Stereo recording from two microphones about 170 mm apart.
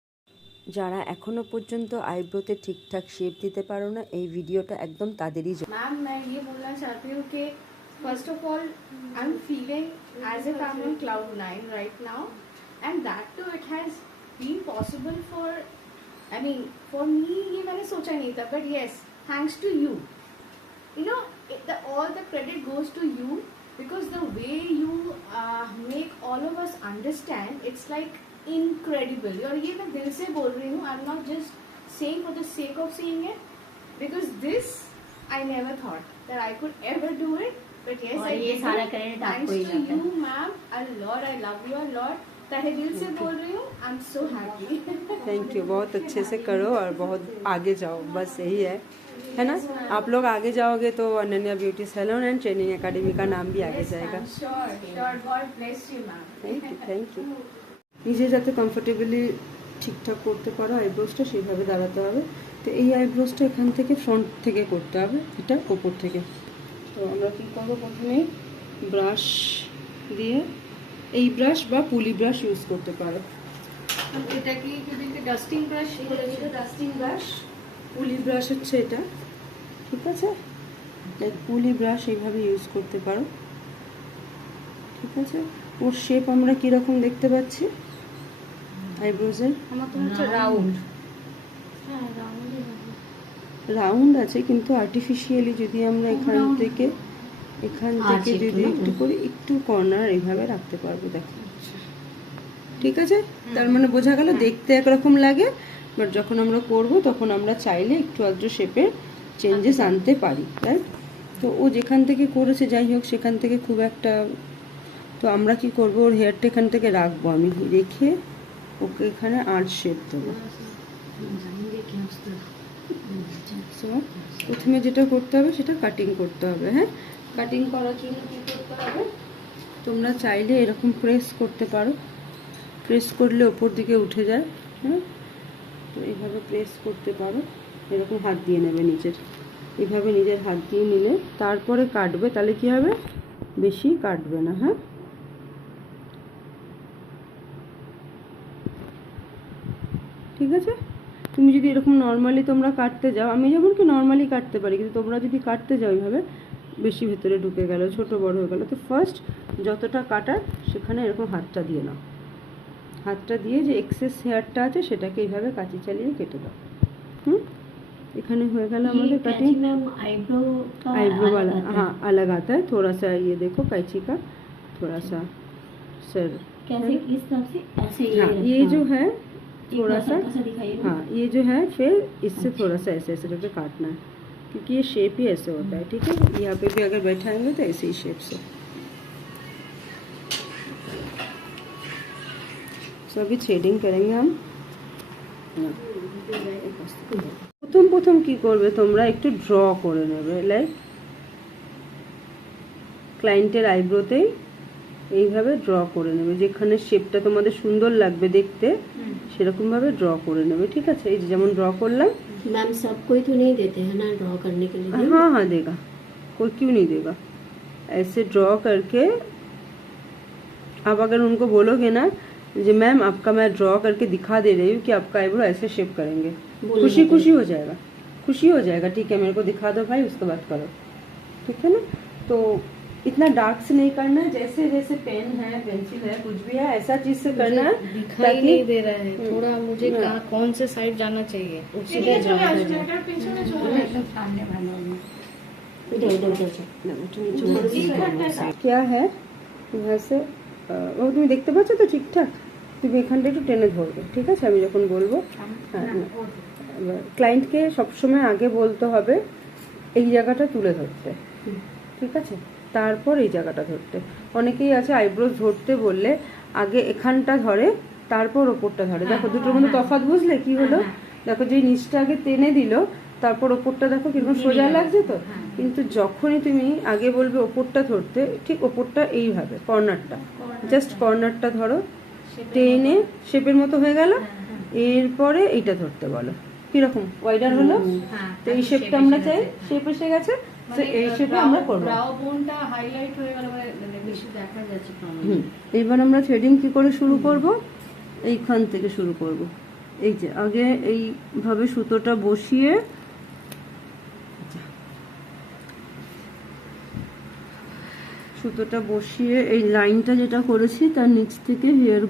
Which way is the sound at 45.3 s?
Centre (ahead or behind).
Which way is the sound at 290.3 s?
Centre (ahead or behind).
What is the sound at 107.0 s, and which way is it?
A woman's voice, 45° left (ahead or behind).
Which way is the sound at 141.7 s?
20° left (ahead or behind).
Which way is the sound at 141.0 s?
30° left (ahead or behind).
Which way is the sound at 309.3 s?
10° left (ahead or behind).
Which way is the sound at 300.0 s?
15° left (ahead or behind).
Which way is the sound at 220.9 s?
Centre (ahead or behind).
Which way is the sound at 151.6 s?
45° left (ahead or behind).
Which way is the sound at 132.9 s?
65° left (ahead or behind).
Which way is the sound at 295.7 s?
15° left (ahead or behind).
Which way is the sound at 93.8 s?
55° left (ahead or behind).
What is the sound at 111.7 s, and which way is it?
A woman's voice, 70° left (ahead or behind).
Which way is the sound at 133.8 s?
85° left.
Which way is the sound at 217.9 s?
Centre (ahead or behind).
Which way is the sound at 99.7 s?
50° left (ahead or behind).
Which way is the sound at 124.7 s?
75° left (ahead or behind).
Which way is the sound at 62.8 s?
65° left (ahead or behind).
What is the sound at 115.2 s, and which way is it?
A woman's voice, 65° left (ahead or behind).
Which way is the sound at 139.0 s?
50° left (ahead or behind).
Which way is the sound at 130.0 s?
65° left (ahead or behind).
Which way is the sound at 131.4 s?
55° left (ahead or behind).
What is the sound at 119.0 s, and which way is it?
Speech, 65° left (ahead or behind).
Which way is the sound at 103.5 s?
65° left (ahead or behind).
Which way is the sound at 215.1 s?
Centre (ahead or behind).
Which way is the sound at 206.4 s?
5° left (ahead or behind).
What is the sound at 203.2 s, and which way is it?
A woman's voice, 5° left (ahead or behind).